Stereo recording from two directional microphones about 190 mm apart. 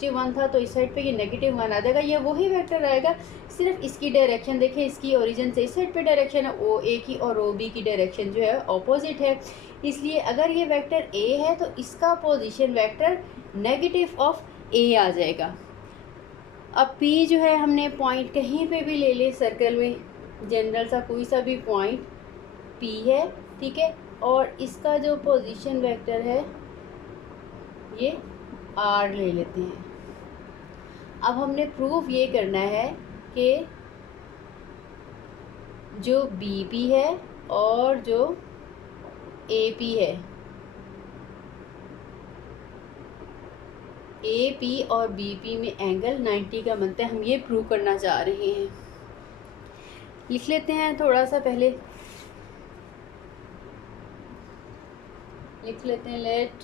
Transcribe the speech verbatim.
One था तो इस साइड पे ये नेगेटिव वन आ जाएगा। ये वही वेक्टर आएगा, सिर्फ इसकी डायरेक्शन देखें, इसकी ओरिजिन से इस साइड पे डायरेक्शन है, ओ ए की और ओ बी की डायरेक्शन जो है ऑपोजिट है। इसलिए अगर ये वेक्टर ए है तो इसका पोजीशन वेक्टर नेगेटिव ऑफ ए आ जाएगा। अब पी जो है हमने पॉइंट कहीं पे भी ले ले सर्कल में, जनरल सा कोई सा भी पॉइंट पी है, ठीक है, और इसका जो पोजीशन वेक्टर है ये आर ले लेते हैं। अब हमने प्रूफ ये करना है कि जो बी पी है और जो ए पी है, ए पी और बी पी में एंगल नाइन्टी का बनता है। हम ये प्रूव करना चाह रहे हैं। लिख लेते हैं थोड़ा सा, पहले लिख लेते हैं लेट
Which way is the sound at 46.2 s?
30° left (ahead or behind).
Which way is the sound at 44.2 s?
30° left (ahead or behind).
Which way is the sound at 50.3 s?
45° left (ahead or behind).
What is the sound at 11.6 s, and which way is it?
A woman's voice, 35° left (ahead or behind).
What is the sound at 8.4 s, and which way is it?
A woman's voice, 35° left (ahead or behind).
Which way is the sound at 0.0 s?
35° left (ahead or behind).